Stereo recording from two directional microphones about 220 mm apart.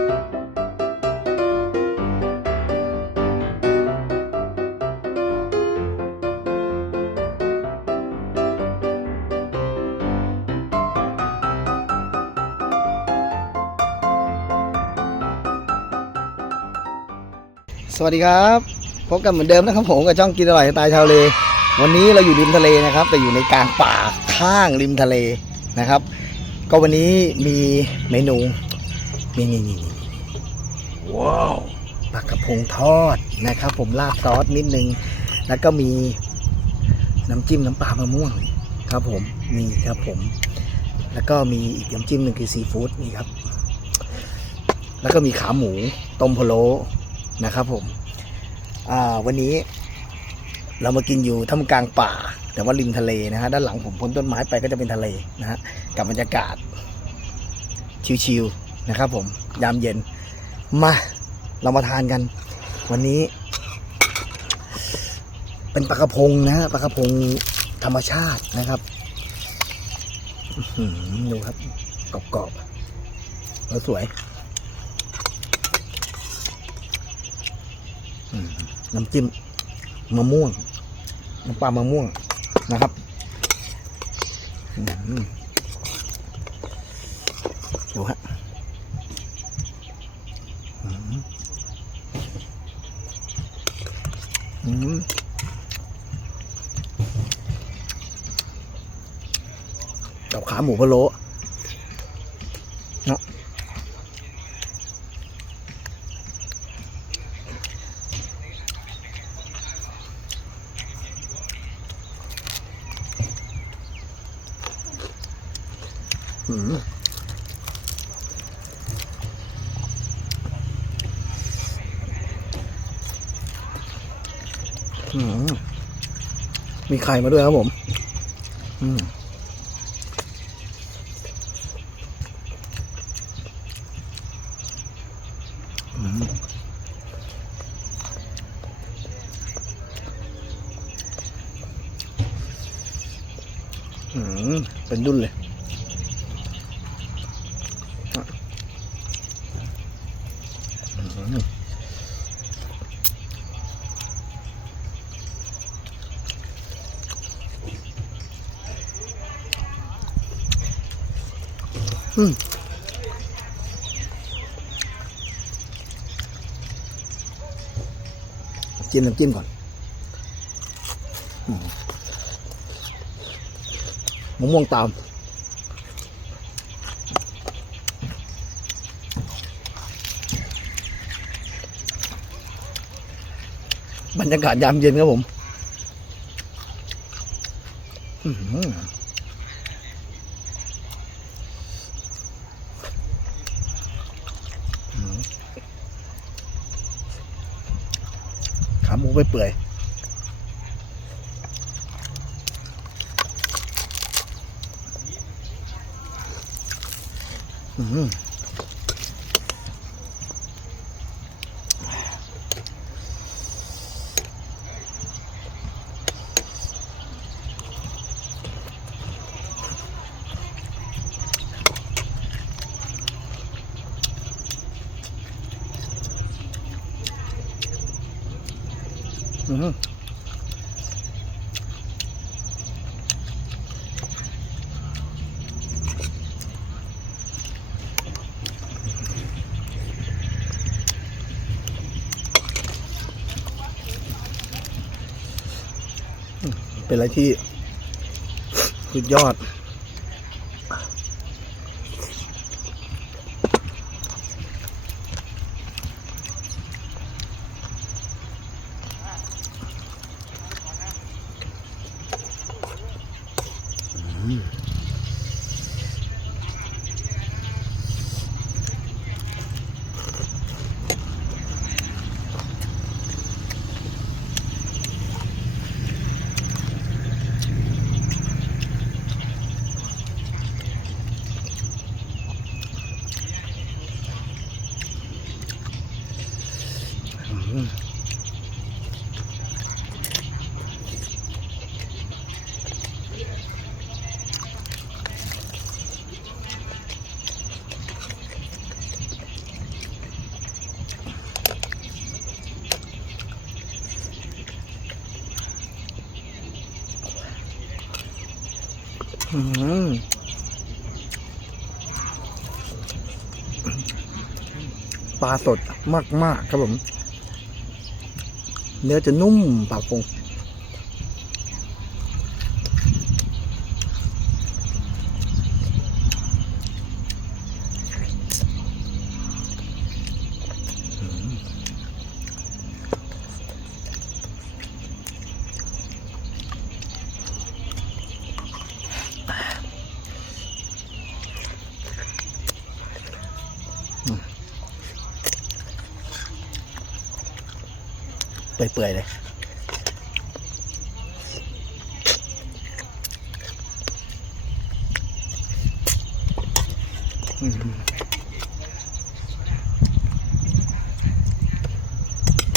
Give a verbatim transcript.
สวัสดีครับพบกันเหมือนเดิมนะครับผมกับช่องกินอร่อยสไตล์ชาวเลวันนี้เราอยู่ริมทะเลนะครับแต่อยู่ในกลางป่าข้างริมทะเลนะครับก็วันนี้มีเมนูนี่นี่นี่ว้าวปลากระพงทอดนะครับผมราดซอสนิดนึงแล้วก็มีน้ำจิ้มน้ำปลามะม่วงครับผมนี่ครับผมแล้วก็มีอีกน้ำจิ้มหนึ่งคือซีฟู้ดนี่ครับแล้วก็มีขาหมูต้มพะโล้นะครับผมวันนี้เรามากินอยู่ท่ามกลางป่าแต่ว่าริมทะเลนะฮะด้านหลังผมพ้นต้นไม้ไปก็จะเป็นทะเลนะฮะกับบรรยากาศชิลๆนะครับผมยามเย็นมาเรามาทานกันวันนี้เป็นปลากระพงนะปลากระพงธรรมชาตินะครับดูครับกรอบๆแล้วสวยน้ำจิ้มมะม่วงน้ำปลามะม่วงนะครับดูฮะกับขาหมูพะโล้เนาะมีไข่มาด้วยครับผมอืมอืมอืมเป็นดุ้นเลยอืมจิ้มน้ำจิ้มก่อนมะม่วงตามบรรยากาศยามเย็นครับผมอืม ขาหมูไปเปื่อยอืมอืมเป็นอะไรที่สุดยอดอืมปลาสดมากๆครับผมเนื้อจะนุ่มปากฟงเปื่อยๆเลยอืม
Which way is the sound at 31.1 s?
Centre (ahead or behind).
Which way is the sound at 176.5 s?
10° left (ahead or behind).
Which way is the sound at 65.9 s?
15° left (ahead or behind).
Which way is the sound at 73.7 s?
10° left (ahead or behind).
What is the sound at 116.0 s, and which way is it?
Rodents, 10° left (ahead or behind).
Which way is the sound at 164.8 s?
15° left (ahead or behind).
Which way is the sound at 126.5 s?
10° left (ahead or behind).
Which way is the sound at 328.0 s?
10° left (ahead or behind).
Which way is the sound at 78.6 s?
10° left (ahead or behind).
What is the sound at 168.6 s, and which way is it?
Speech, 15° left (ahead or behind).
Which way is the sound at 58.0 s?
5° left (ahead or behind).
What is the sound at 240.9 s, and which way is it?
Vehicle, 10° left (ahead or behind).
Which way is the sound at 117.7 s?
20° left (ahead or behind).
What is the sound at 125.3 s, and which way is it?
Cricket, 10° left (ahead or behind).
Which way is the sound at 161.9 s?
15° left (ahead or behind).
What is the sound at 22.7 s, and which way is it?
Speech, 5° left (ahead or behind).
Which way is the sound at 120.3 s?
15° left (ahead or behind).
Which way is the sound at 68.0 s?
15° left (ahead or behind).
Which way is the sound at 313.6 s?
10° left (ahead or behind).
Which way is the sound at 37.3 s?
10° left (ahead or behind).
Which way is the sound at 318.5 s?
10° left (ahead or behind).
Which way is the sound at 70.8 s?
15° left (ahead or behind).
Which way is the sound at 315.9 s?
10° left (ahead or behind).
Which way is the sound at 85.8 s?
5° left (ahead or behind).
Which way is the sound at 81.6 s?
10° left (ahead or behind).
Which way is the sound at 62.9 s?
10° left (ahead or behind).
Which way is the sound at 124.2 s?
10° left (ahead or behind).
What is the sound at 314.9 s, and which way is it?
Cricket, 10° left (ahead or behind).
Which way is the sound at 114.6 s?
15° left (ahead or behind).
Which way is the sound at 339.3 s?
10° left (ahead or behind).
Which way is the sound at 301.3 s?
15° left (ahead or behind).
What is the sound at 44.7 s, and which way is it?
Chop, 10° left (ahead or behind).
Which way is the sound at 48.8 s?
10° left (ahead or behind).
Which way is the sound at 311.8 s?
35° left (ahead or behind).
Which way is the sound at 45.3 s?
5° left (ahead or behind).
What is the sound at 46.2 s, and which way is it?
Speech, 10° left (ahead or behind).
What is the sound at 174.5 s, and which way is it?
Speech, 20° left (ahead or behind).